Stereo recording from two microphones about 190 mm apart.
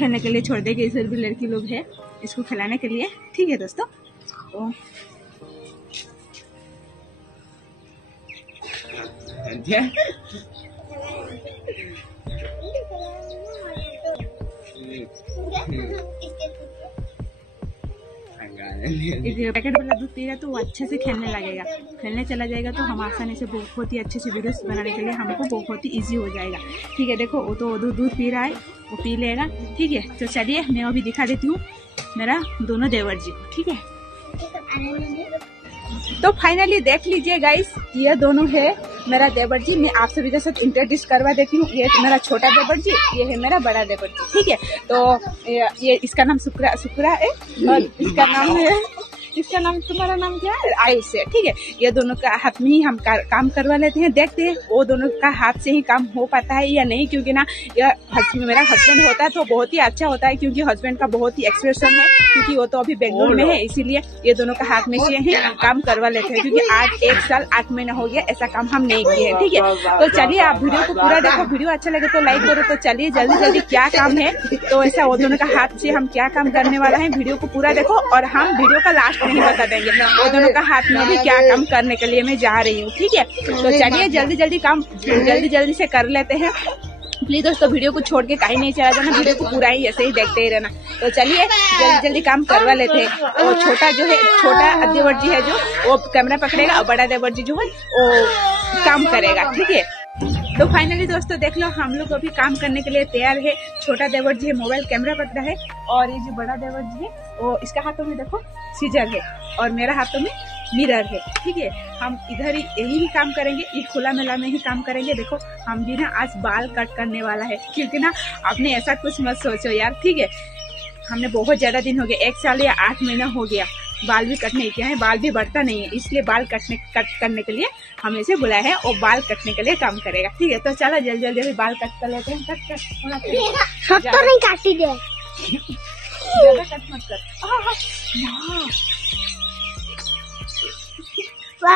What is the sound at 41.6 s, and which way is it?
Speech, 5° right (ahead or behind).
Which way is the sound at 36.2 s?
5° right (ahead or behind).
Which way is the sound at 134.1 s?
10° right (ahead or behind).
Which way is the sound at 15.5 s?
35° left (ahead or behind).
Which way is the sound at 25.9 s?
Centre (ahead or behind).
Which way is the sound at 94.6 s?
5° right (ahead or behind).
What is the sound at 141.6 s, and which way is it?
Speech, 5° right (ahead or behind).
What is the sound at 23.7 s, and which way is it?
Speech, 5° left (ahead or behind).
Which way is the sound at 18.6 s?
35° left (ahead or behind).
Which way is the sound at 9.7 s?
35° left (ahead or behind).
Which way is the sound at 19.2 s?
5° left (ahead or behind).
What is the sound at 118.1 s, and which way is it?
Speech, centre (ahead or behind).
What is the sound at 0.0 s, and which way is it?
A woman's voice, 10° left (ahead or behind).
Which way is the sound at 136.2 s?
10° right (ahead or behind).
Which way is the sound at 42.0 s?
15° right (ahead or behind).